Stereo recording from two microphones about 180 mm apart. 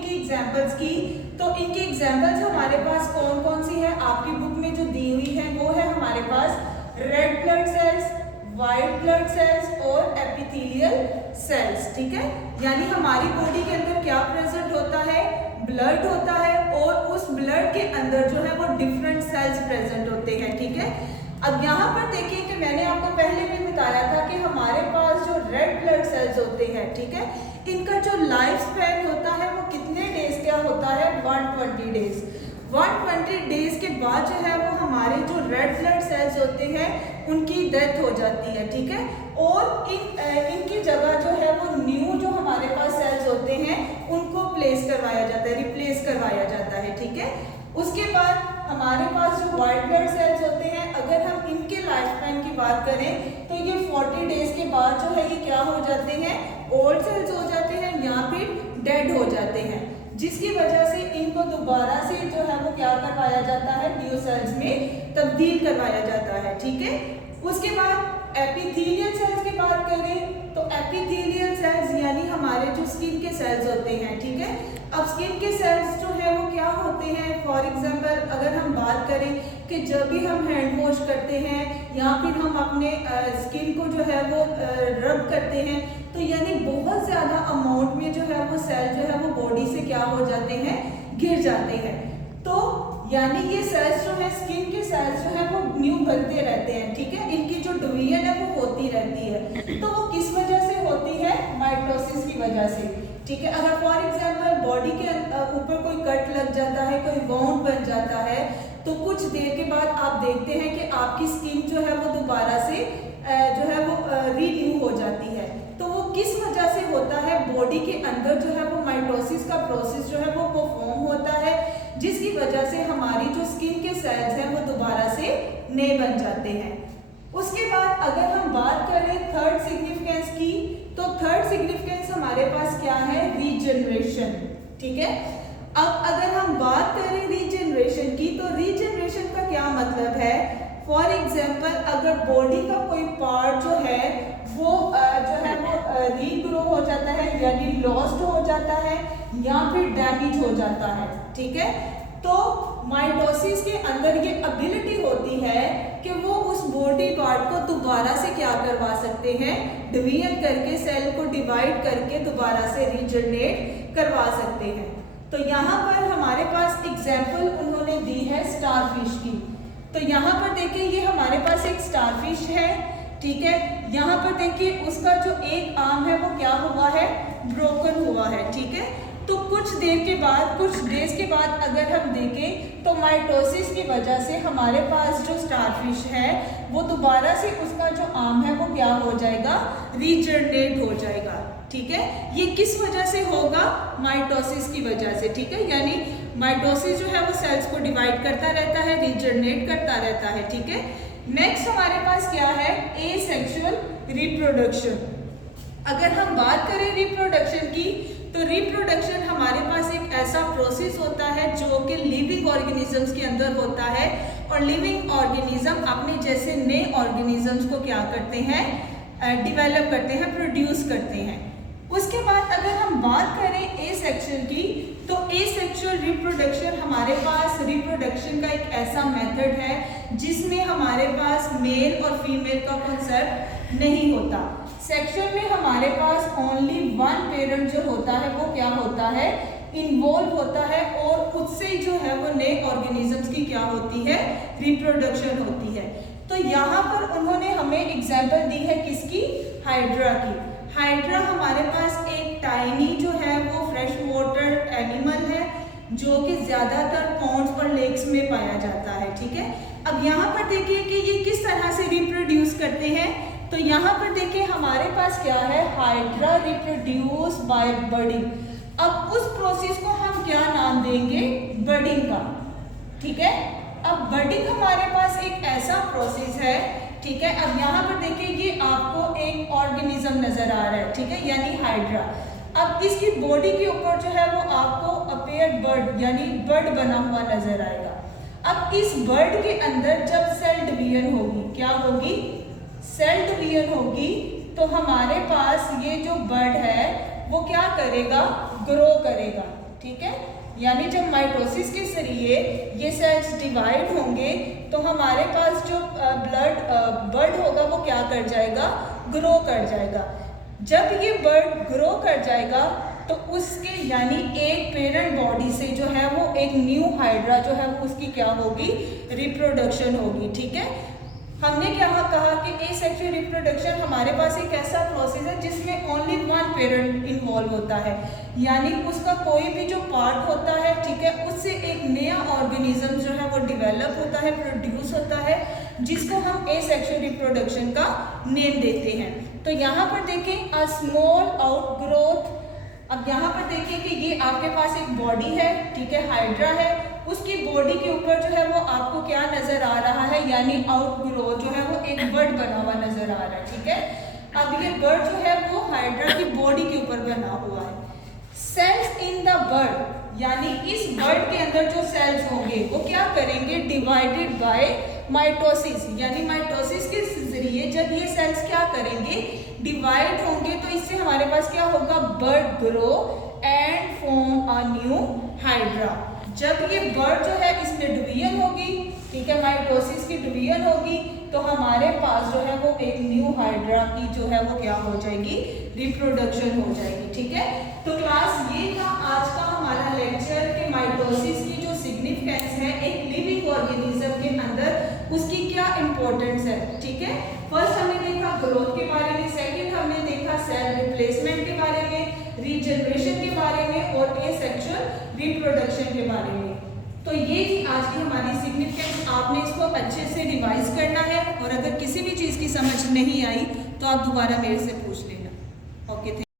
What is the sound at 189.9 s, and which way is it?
Speech, 80° right.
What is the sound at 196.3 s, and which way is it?
A woman's voice, 80° right.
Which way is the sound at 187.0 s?
45° right (ahead or behind).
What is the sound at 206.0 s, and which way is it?
A woman's voice, 90° right.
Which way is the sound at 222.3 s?
80° right.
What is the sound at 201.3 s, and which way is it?
A woman's voice, 75° right (ahead or behind).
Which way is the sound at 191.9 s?
90° right.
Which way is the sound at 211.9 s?
90° right.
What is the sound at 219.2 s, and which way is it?
A woman's voice, 90° right.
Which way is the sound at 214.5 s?
90° right.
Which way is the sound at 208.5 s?
90° right.